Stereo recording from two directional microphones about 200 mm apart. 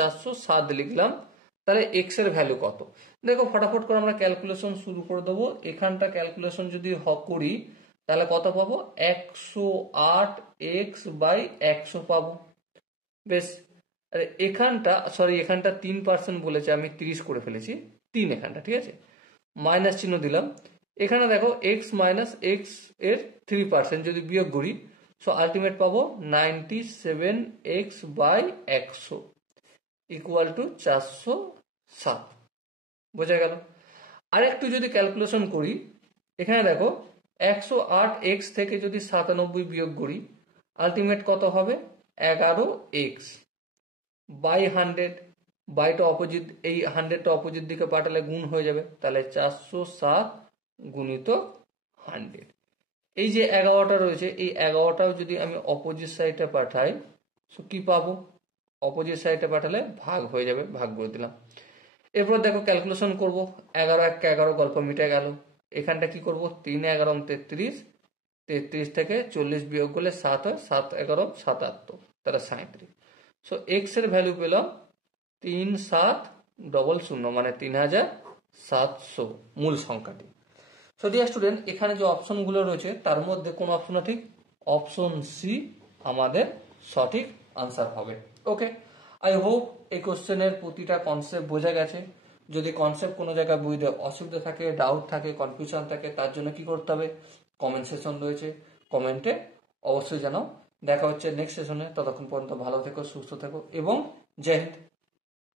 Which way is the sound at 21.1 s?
40° right (ahead or behind).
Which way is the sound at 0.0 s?
40° right (ahead or behind).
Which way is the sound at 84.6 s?
40° right (ahead or behind).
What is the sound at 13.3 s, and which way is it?
Speech, 45° right (ahead or behind).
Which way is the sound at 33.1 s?
45° right (ahead or behind).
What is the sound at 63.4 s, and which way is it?
A man's voice, 40° right (ahead or behind).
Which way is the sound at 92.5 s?
35° right (ahead or behind).